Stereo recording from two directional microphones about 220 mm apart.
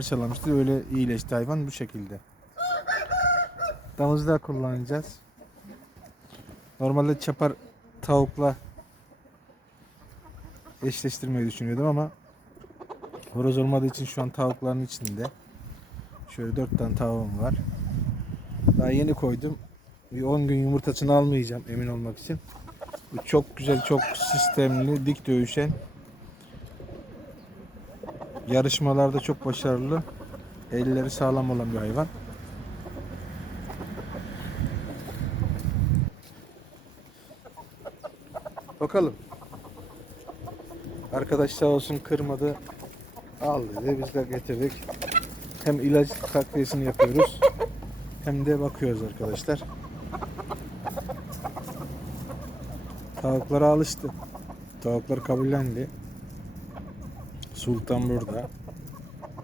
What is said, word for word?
parçalamıştı. Öyle iyileşti hayvan bu şekilde. Damızlığa kullanacağız. Normalde çapar tavukla eşleştirmeyi düşünüyordum ama horoz olmadığı için şu an tavukların içinde. Şöyle dört tane tavuğum var. Daha yeni koydum. Bir on gün yumurtasını almayacağım emin olmak için. Bu çok güzel, çok sistemli, dik dövüşen, yarışmalarda çok başarılı, elleri sağlam olan bir hayvan. Bakalım. Arkadaş sağ olsun kırmadı. Al dedi. Biz de getirdik. Hem ilaç takviyesini yapıyoruz. Hem de bakıyoruz arkadaşlar. Tavuklara alıştı. Tavuklar kabullendi. Sultan burada.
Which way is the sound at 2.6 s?
55° left (ahead or behind).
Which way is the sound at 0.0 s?
5° left (ahead or behind).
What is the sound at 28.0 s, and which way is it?
Speech, 5° left (ahead or behind).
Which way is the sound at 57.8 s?
5° left (ahead or behind).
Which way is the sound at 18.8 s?
5° left (ahead or behind).